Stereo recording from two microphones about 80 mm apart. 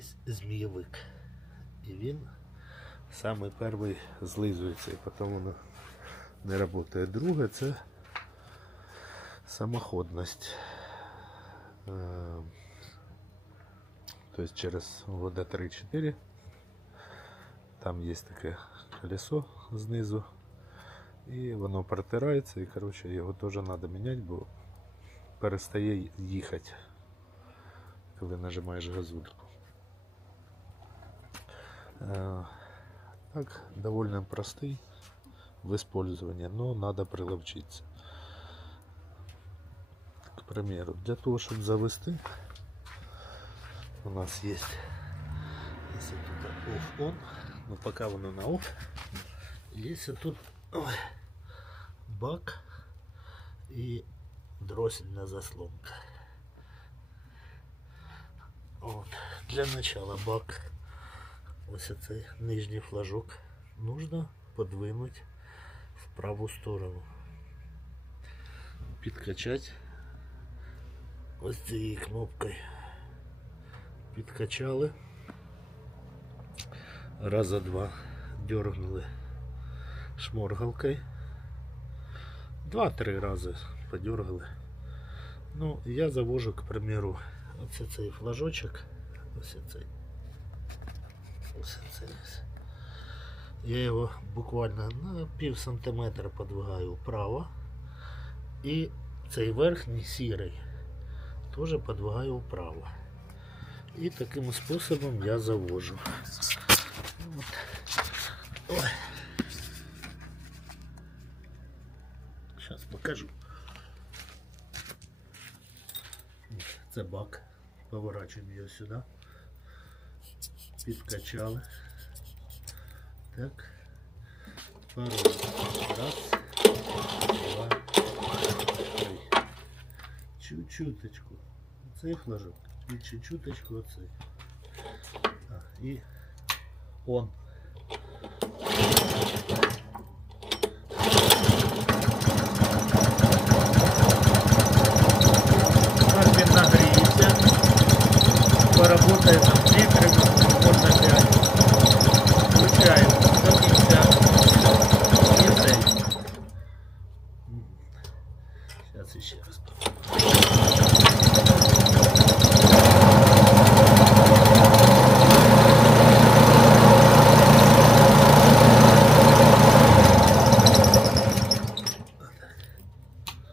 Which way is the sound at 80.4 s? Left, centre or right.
Centre.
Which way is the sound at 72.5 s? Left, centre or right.
Centre.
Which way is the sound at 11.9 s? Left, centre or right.
Centre.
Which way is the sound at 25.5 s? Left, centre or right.
Right.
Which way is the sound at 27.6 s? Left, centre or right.
Centre.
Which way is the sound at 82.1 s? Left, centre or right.
Centre.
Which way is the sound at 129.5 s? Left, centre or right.
Centre.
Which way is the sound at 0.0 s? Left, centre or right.
Centre.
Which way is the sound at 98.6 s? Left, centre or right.
Centre.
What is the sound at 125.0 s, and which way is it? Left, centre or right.
Sewing machine, centre.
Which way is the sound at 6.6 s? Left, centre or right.
Right.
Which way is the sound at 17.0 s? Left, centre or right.
Centre.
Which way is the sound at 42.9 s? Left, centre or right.
Centre.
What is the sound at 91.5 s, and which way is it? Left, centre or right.
Speech, centre.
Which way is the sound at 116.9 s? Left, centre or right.
Centre.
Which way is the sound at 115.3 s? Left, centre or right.
Right.